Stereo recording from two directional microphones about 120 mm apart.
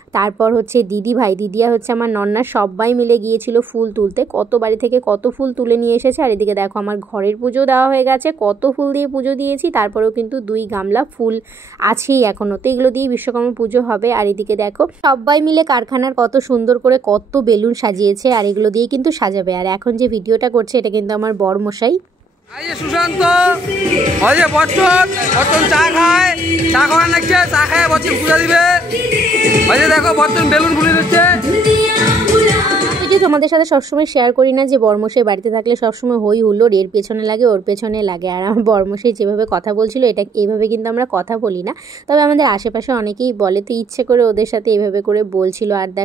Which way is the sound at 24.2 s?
10° right (ahead or behind).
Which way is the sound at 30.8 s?
15° left (ahead or behind).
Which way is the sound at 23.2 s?
10° right (ahead or behind).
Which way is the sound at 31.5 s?
35° right (ahead or behind).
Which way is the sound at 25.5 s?
5° right (ahead or behind).